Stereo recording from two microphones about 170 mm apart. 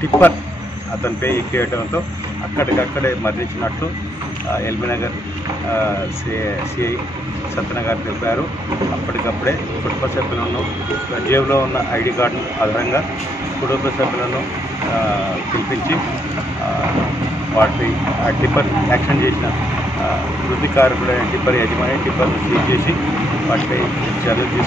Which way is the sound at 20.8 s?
15° left (ahead or behind).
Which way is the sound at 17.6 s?
15° left (ahead or behind).